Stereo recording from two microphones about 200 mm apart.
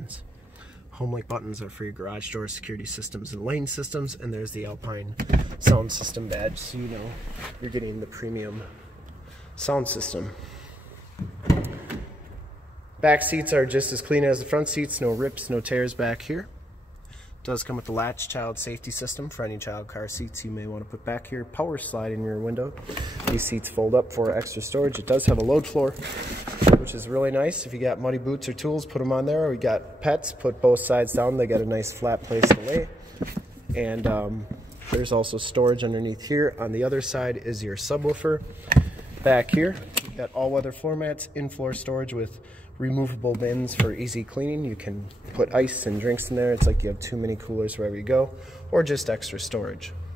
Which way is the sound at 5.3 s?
40° right (ahead or behind).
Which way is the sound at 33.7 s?
5° right (ahead or behind).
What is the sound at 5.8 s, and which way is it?
Speech, 20° right (ahead or behind).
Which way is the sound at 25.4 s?
Centre (ahead or behind).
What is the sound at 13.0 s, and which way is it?
Speech, 5° right (ahead or behind).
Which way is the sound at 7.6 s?
20° right (ahead or behind).